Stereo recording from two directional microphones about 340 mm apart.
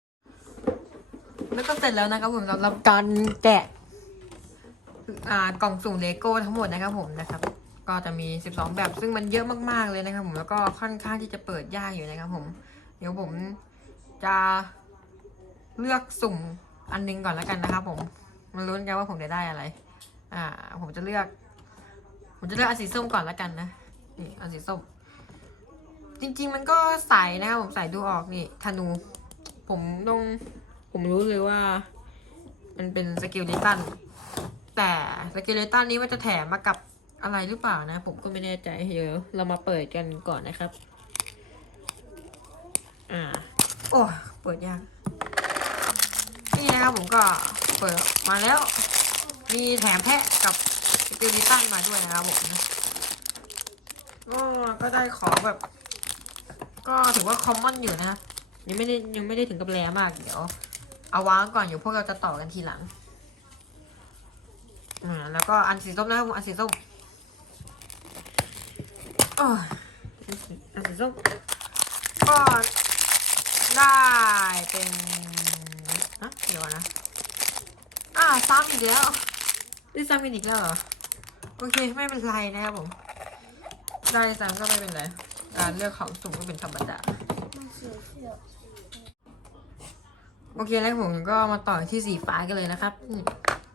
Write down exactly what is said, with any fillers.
แล้วก็เสร็จแล้วนะครับผมสำหรับการแกะอ่ากล่องสุ่มเลโก้ทั้งหมดนะครับผมนะครับก็จะมีสิบสองแบบซึ่งมันเยอะมากๆเลยนะครับผมแล้วก็ค่อนข้างที่จะเปิดยากอยู่นะครับผมเดี๋ยวผมจะเลือกสุ่มอันนึงก่อนแล้วกันนะครับผมมาลุ้นกันว่าผมจะได้อะไรอ่าผมจะเลือกผมจะเลือกอันสีส้มก่อนแล้วกันนะนี่อันสีส้มจริงๆมันก็ใส่นะครับผมใส่ดูออกนี่ธนูผมต้องผมรู้เลยว่ามันเป็นสกิลเลตันแต่สกิลเลตันนี้มันจะแถมมากับอะไรหรือเปล่านะผมก็ไม่แน่ใจเดี๋ยวเรามาเปิดกันก่อนนะครับอ่าโอ้เปิดยากนี่นะครับผมก็เปิดมาแล้วมีแถมแพะกับสกิลเลตันมาด้วยนะครับผมก็ก็ได้ของแบบก็ถือว่าคอมมอนอยู่นะครับยังไม่ได้ยังไม่ได้ถึงกับแรมากเดี๋ยวเอาวางก่อนอยู่พวกเราจะต่อกันทีหลังอ่าแล้วก็อันสีส้มนะครับอันสีส้มอ๋ออันสีส้มก็ได้เป็นฮะเดี๋ยวนะอ่าซ้ำอีกแล้วได้ซ้ำอีกแล้วเหรอโอเคไม่เป็นไรนะครับผมได้ซ้ำก็ไม่เป็นไรการเลือกของสุ่มก็เป็นธรรมดาโอเคแล้วผมก็มาต่อที่สีฟ้ากันเลยนะครับ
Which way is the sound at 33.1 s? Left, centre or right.
Centre.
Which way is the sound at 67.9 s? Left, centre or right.
Centre.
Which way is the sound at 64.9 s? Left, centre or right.
Centre.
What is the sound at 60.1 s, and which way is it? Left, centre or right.
Speech, centre.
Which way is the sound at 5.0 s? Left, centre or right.
Centre.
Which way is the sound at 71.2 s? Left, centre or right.
Centre.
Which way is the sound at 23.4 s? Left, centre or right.
Centre.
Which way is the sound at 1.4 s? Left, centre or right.
Centre.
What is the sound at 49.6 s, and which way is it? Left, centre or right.
Speech, centre.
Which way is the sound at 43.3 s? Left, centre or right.
Centre.